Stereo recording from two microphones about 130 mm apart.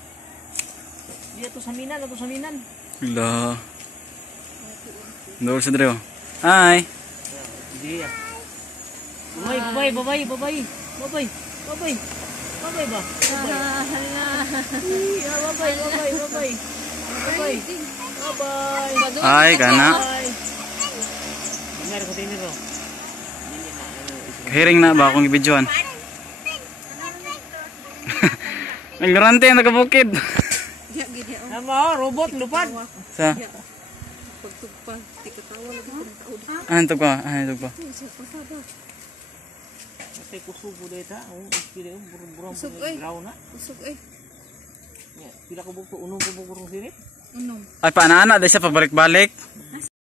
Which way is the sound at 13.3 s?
30° right (ahead or behind).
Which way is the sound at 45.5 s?
5° right (ahead or behind).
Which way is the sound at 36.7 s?
25° right (ahead or behind).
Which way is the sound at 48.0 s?
10° right (ahead or behind).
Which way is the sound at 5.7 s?
5° right (ahead or behind).